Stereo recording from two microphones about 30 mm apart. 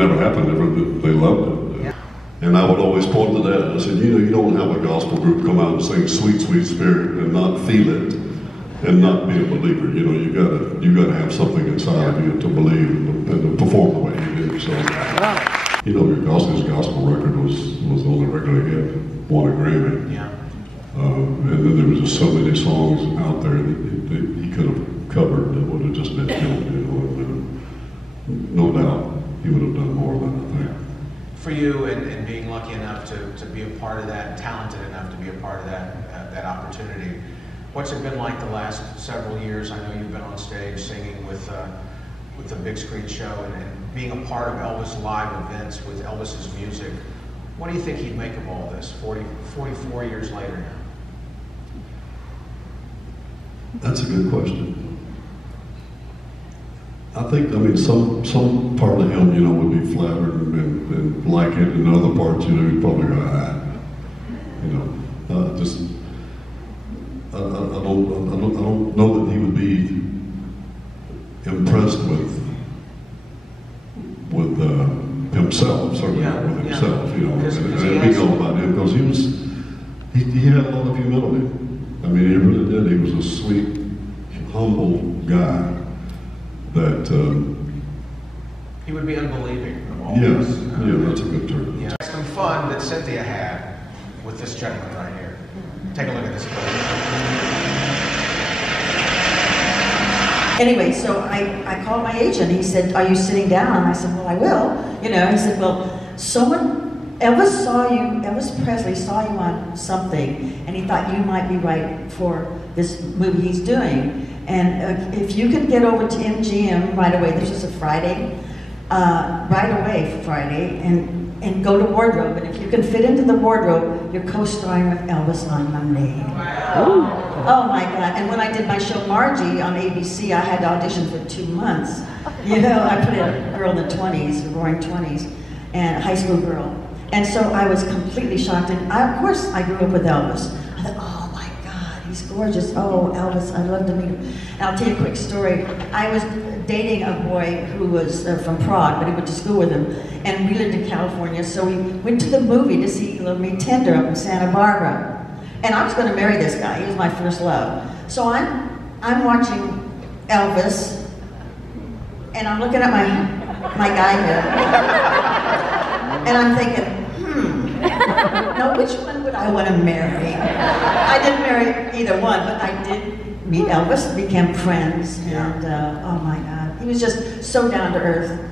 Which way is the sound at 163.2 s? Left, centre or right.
Centre.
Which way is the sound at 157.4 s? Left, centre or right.
Centre.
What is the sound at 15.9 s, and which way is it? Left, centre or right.
A man's voice, right.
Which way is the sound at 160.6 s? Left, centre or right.
Centre.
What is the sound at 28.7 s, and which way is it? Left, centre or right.
A man's voice, centre.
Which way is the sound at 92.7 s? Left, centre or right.
Right.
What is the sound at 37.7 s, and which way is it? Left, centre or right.
A man's voice, centre.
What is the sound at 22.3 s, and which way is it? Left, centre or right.
A man's voice, centre.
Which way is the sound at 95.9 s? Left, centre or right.
Right.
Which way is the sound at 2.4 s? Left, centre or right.
Centre.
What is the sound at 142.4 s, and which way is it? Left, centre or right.
A woman's voice, centre.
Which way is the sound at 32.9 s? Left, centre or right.
Centre.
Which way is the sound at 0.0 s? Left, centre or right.
Centre.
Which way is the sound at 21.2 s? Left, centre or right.
Right.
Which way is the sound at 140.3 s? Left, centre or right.
Centre.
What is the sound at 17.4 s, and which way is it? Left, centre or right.
A man's voice, right.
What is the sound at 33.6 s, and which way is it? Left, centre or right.
A man's voice, right.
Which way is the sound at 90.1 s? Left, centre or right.
Right.